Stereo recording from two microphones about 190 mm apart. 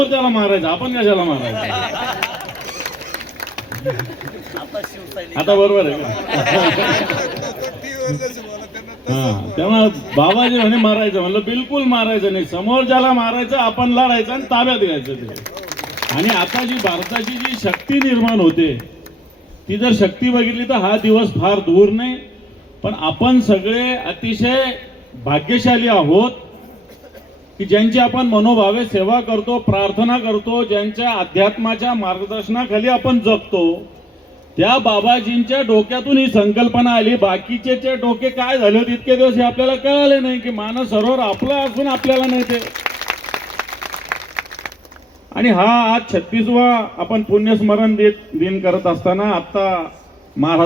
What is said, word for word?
त्याला मारायचं, आपण कशाला मारायचं? आता बरोबर आहे हा. तेव्हा बाबाजी म्हणे मारायचं, म्हणलं बिलकुल मारायचं नाही, समोरच्याला मारायचं, आपण लढायचं आणि ताब्यात घ्यायचं ते. आणि आता जी भारताची जी शक्ती निर्माण होते ती जर शक्ती बघितली तर हा दिवस फार दूर नाही. पण आपण सगळे अतिशय भाग्यशाली आहोत की ज्यांची आपण मनोभावे सेवा करतो, प्रार्थना करतो, ज्यांच्या अध्यात्माच्या मार्गदर्शनाखाली आपण जगतो. त्या बाबाजींच्या डोक्यातून ही संकल्पना आली. बाकीचे डोके काय झाले होते इतके दिवस हे आपल्याला कळाले नाही की मानस सरोवर आपलं असून आपल्याला नाही ते. आणि हा आज छत्तीसवा आपण पुण्यस्मरण दिन करत असताना आता महाराज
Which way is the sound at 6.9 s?
40° left (ahead or behind).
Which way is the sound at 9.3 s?
25° left (ahead or behind).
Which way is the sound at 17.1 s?
5° left (ahead or behind).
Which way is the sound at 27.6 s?
25° left (ahead or behind).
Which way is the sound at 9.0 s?
40° left (ahead or behind).